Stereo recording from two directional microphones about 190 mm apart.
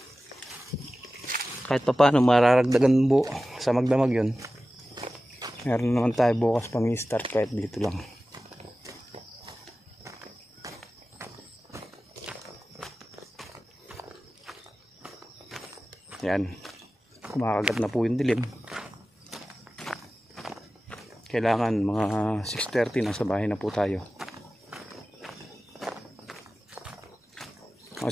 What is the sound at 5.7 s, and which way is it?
Speech, 15° left (ahead or behind).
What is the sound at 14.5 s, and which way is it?
Walk, centre (ahead or behind).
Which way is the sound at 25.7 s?
Centre (ahead or behind).